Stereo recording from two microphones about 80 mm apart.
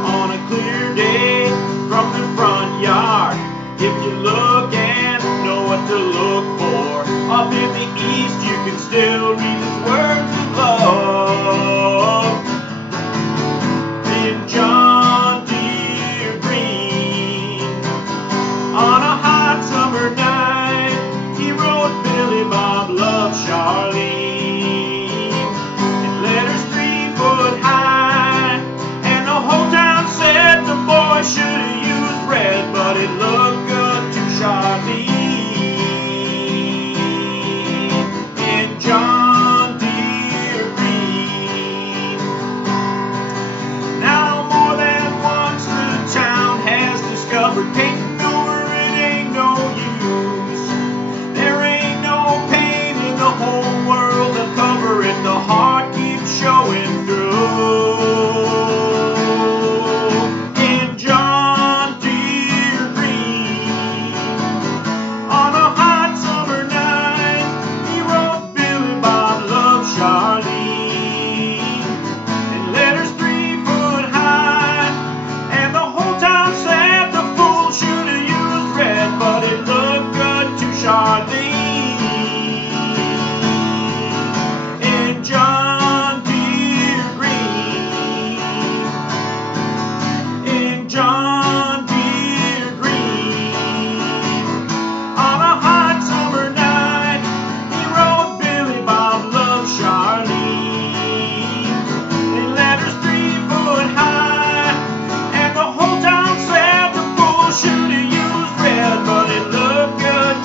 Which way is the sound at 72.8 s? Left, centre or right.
Left.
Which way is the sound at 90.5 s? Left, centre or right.
Left.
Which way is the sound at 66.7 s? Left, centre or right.
Left.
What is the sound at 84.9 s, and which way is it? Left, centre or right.
Music, left.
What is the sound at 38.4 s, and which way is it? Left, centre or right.
Music, left.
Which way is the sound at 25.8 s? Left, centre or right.
Left.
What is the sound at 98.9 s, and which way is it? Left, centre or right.
Music, left.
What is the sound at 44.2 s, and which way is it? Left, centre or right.
Music, left.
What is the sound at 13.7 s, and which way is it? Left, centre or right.
Music, left.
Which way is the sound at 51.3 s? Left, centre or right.
Left.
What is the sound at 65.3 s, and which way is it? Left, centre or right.
Music, left.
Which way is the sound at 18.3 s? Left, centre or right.
Left.